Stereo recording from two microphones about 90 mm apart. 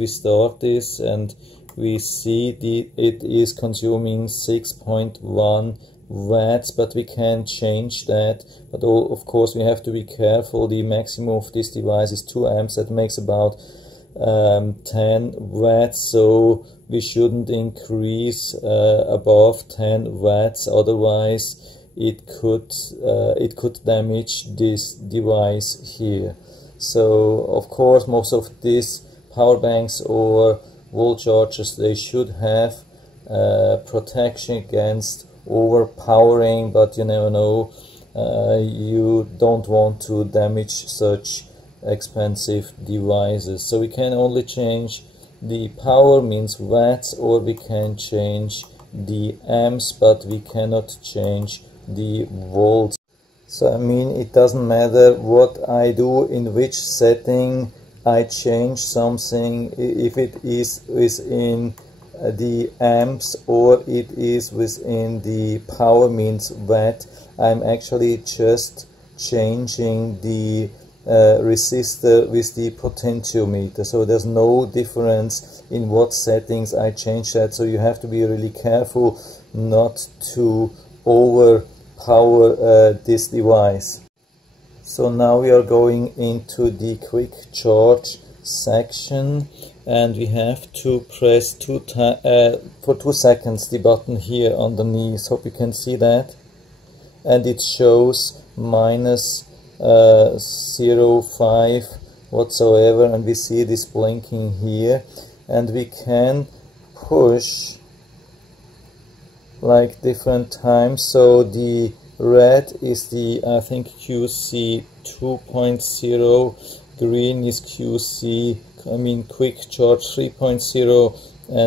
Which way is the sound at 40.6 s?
45° left (ahead or behind).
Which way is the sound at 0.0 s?
90° left.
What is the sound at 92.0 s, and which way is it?
Speech, 90° left.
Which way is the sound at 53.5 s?
40° left (ahead or behind).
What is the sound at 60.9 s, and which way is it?
Speech, 40° left (ahead or behind).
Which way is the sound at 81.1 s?
50° left (ahead or behind).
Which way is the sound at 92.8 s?
45° left (ahead or behind).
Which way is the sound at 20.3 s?
70° left (ahead or behind).